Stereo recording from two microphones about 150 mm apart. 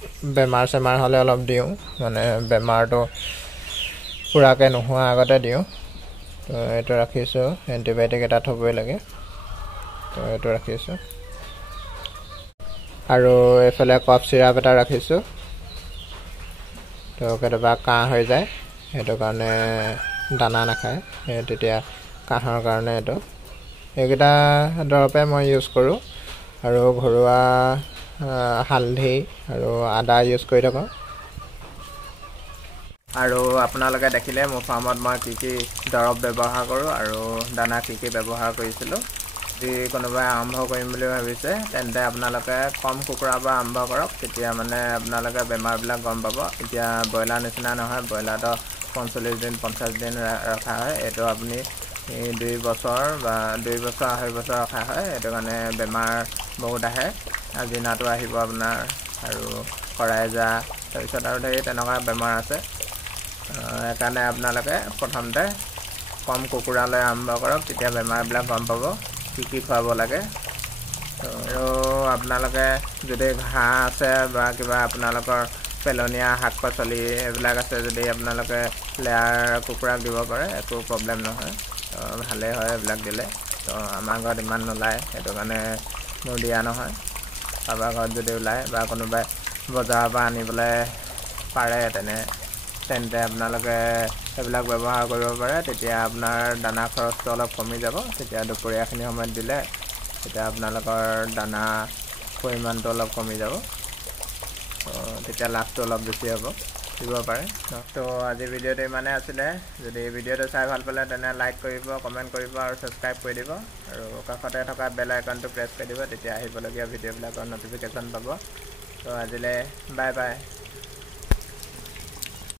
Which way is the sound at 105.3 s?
5° left (ahead or behind).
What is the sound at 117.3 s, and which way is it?
Speech, 5° left (ahead or behind).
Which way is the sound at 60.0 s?
10° left (ahead or behind).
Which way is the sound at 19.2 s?
15° left (ahead or behind).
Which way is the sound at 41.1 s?
15° left (ahead or behind).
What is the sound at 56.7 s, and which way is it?
Speech, 10° left (ahead or behind).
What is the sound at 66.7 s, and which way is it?
Speech, 10° left (ahead or behind).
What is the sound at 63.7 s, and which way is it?
Speech, 5° left (ahead or behind).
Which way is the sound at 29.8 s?
10° left (ahead or behind).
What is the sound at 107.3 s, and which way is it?
Speech, 10° left (ahead or behind).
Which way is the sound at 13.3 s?
10° right (ahead or behind).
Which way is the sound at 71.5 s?
10° left (ahead or behind).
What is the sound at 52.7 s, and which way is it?
Speech, 5° left (ahead or behind).